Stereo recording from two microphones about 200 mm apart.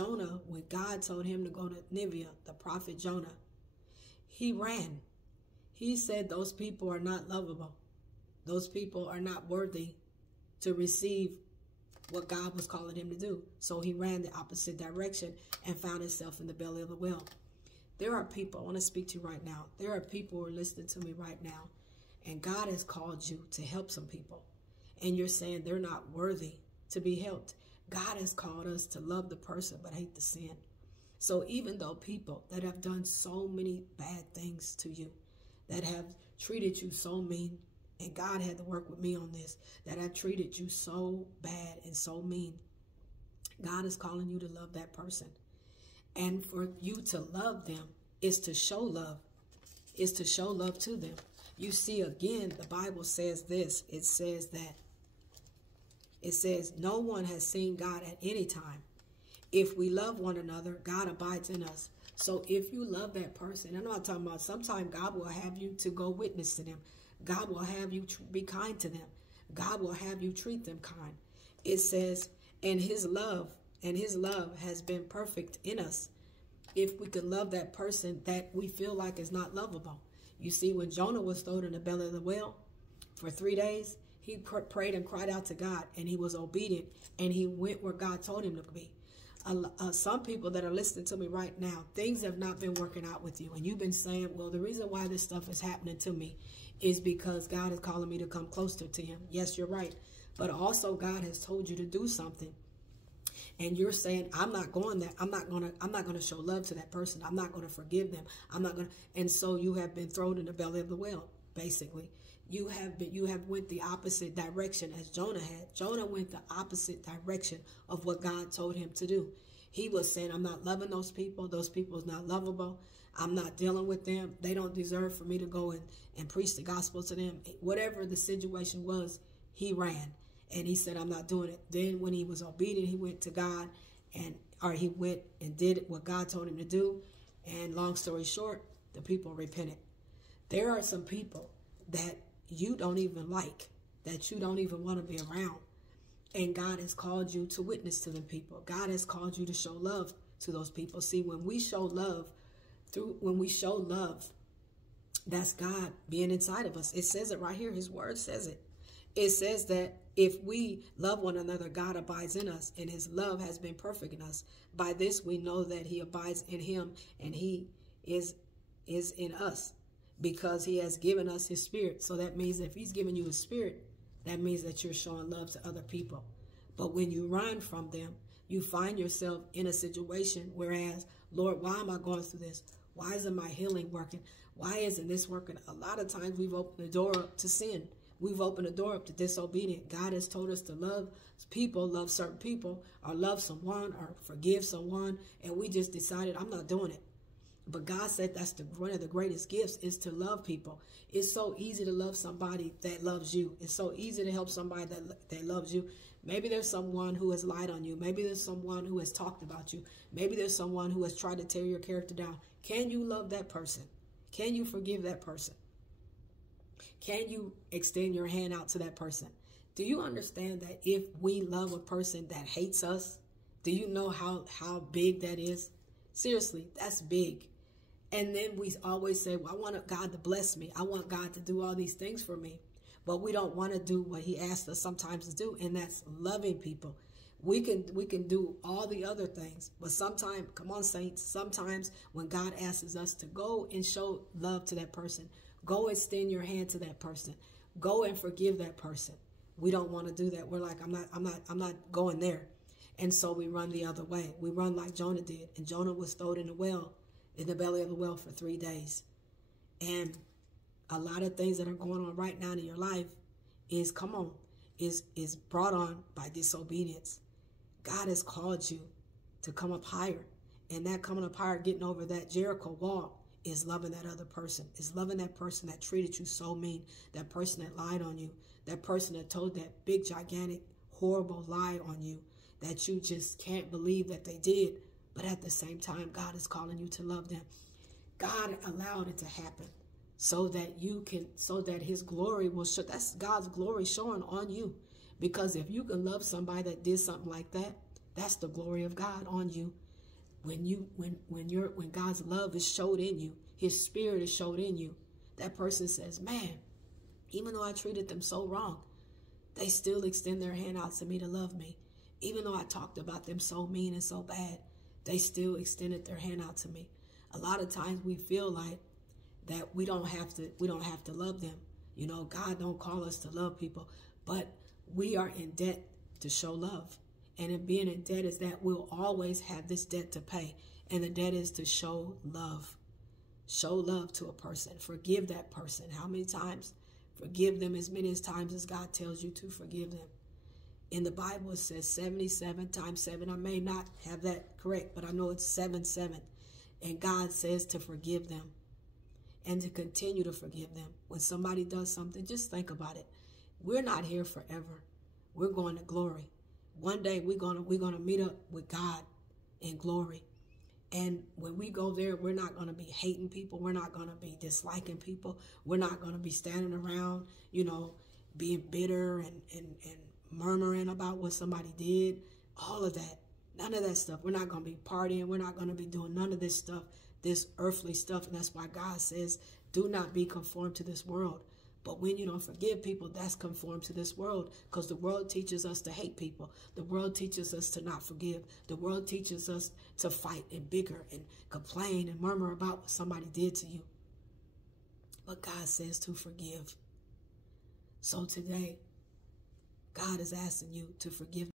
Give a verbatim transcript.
Jonah, when God told him to go to Nineveh, the prophet Jonah, he ran. He said those people are not lovable. Those people are not worthy to receive what God was calling him to do. So he ran the opposite direction and found himself in the belly of the whale. There are people, I want to speak to you right now. There are people who are listening to me right now, and God has called you to help some people. And you're saying they're not worthy to be helped. God has called us to love the person but hate the sin. So even though people that have done so many bad things to you, that have treated you so mean, and God had to work with me on this, that have treated you so bad and so mean, God is calling you to love that person. And for you to love them is to show love, is to show love to them. You see, again, the Bible says this. It says that, it says, no one has seen God at any time. If we love one another, God abides in us. So if you love that person, I'm not talking about, sometimes God will have you to go witness to them. God will have you be kind to them. God will have you treat them kind. It says, and his love, and his love has been perfect in us. If we could love that person that we feel like is not lovable. You see, when Jonah was thrown in the belly of the whale for three days, he pr prayed and cried out to God, and he was obedient, and he went where God told him to be. Uh, uh, some people that are listening to me right now, things have not been working out with you, and you've been saying, well, the reason why this stuff is happening to me is because God is calling me to come closer to him. Yes, you're right. But also God has told you to do something. And you're saying, I'm not going there. I'm not going to, I'm not going to show love to that person. I'm not going to forgive them. I'm not going to. And so you have been thrown in the belly of the whale, basically. You have been, you have went the opposite direction as Jonah had. Jonah went the opposite direction of what God told him to do. He was saying, I'm not loving those people. Those people is not lovable. I'm not dealing with them. They don't deserve for me to go and, and preach the gospel to them. Whatever the situation was, he ran. And he said, I'm not doing it. Then when he was obedient, he went to God, and or he went and did what God told him to do. And long story short, the people repented. There are some people that you don't even like, that you don't even want to be around. And God has called you to witness to them people. God has called you to show love to those people. See, when we show love, through when we show love, that's God being inside of us. It says it right here. His word says it. It says that if we love one another, God abides in us, and his love has been perfect in us. By this we know that he abides in him, and he is, is in us, because he has given us his spirit. So that means if he's given you his spirit, that means that you're showing love to other people. But when you run from them, you find yourself in a situation whereas, Lord, why am I going through this? Why isn't my healing working? Why isn't this working? A lot of times we've opened the door up to sin. We've opened the door up to disobedience. God has told us to love people, love certain people, or love someone, or forgive someone, and we just decided, I'm not doing it. But God said that's the, one of the greatest gifts is to love people. It's so easy to love somebody that loves you. It's so easy to help somebody that, that loves you. Maybe there's someone who has lied on you. Maybe there's someone who has talked about you. Maybe there's someone who has tried to tear your character down. Can you love that person? Can you forgive that person? Can you extend your hand out to that person? Do you understand that if we love a person that hates us, do you know how, how big that is? Seriously, that's big. And then we always say, well, I want God to bless me. I want God to do all these things for me. But we don't want to do what he asked us sometimes to do, and that's loving people. We can we can do all the other things, but sometimes, come on, saints, sometimes when God asks us to go and show love to that person, go extend your hand to that person, go and forgive that person, we don't want to do that. We're like, I'm not, I'm not, I'm not going there. And so we run the other way. We run like Jonah did, and Jonah was thrown in the well, in the belly of the well for three days. And a lot of things that are going on right now in your life is, come on, is, is brought on by disobedience. God has called you to come up higher. And that coming up higher, getting over that Jericho wall, is loving that other person. Is loving that person that treated you so mean. That person that lied on you. That person that told that big, gigantic, horrible lie on you that you just can't believe that they did. But at the same time, God is calling you to love them. God allowed it to happen so that you can, so that his glory will show. That's God's glory showing on you. Because if you can love somebody that did something like that, that's the glory of God on you. When you, when, when you're, when God's love is showed in you, his spirit is showed in you, that person says, man, even though I treated them so wrong, they still extend their hand out to me to love me. Even though I talked about them so mean and so bad, they still extended their hand out to me. A lot of times we feel like that we don't have to, we don't have to love them. You know, God don't call us to love people, but we are in debt to show love. And in being in debt is that we'll always have this debt to pay. And the debt is to show love. Show love to a person. Forgive that person. How many times? Forgive them as many as times as God tells you to forgive them. In the Bible, it says seventy-seven times seven. I may not have that correct, but I know it's seven, seven. And God says to forgive them and to continue to forgive them. When somebody does something, just think about it. We're not here forever. We're going to glory. One day we're gonna we're gonna meet up with God in glory. And when we go there, we're not gonna be hating people. We're not gonna be disliking people. We're not gonna be standing around, you know, being bitter and and and murmuring about what somebody did. All of that. None of that stuff. We're not gonna be partying. We're not gonna be doing none of this stuff, this earthly stuff. And that's why God says, do not be conformed to this world. But when you don't forgive people, that's conformed to this world, because the world teaches us to hate people. The world teaches us to not forgive. The world teaches us to fight and bicker and complain and murmur about what somebody did to you. But God says to forgive. So today, God is asking you to forgive.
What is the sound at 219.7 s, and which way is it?
Speech, 10° left (ahead or behind).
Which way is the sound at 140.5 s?
5° left (ahead or behind).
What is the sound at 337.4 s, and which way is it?
Speech, 5° left (ahead or behind).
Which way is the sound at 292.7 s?
Centre (ahead or behind).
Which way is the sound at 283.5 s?
5° left (ahead or behind).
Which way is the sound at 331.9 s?
35° left (ahead or behind).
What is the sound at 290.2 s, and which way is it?
Speech, 5° left (ahead or behind).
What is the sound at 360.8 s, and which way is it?
Speech, centre (ahead or behind).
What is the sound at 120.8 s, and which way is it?
Speech, 35° left (ahead or behind).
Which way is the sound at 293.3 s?
35° left (ahead or behind).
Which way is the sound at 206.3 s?
35° left (ahead or behind).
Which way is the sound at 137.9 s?
5° left (ahead or behind).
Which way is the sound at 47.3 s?
5° left (ahead or behind).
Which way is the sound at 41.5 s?
Centre (ahead or behind).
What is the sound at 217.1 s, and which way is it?
Speech, 10° left (ahead or behind).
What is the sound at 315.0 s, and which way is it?
Speech, 40° left (ahead or behind).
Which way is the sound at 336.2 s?
35° left (ahead or behind).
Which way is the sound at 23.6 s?
35° left (ahead or behind).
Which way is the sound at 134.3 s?
Centre (ahead or behind).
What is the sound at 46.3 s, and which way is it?
Speech, 10° left (ahead or behind).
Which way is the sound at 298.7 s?
5° left (ahead or behind).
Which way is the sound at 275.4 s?
15° left (ahead or behind).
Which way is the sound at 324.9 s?
5° left (ahead or behind).